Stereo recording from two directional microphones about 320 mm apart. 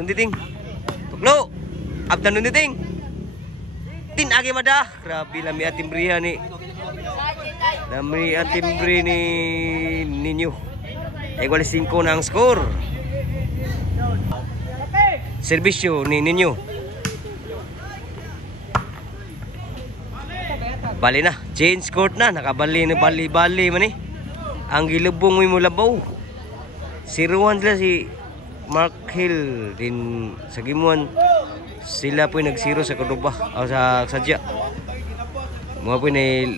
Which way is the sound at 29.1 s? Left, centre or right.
Centre.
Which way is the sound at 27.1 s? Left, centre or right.
Centre.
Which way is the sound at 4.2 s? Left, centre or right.
Centre.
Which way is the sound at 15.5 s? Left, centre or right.
Centre.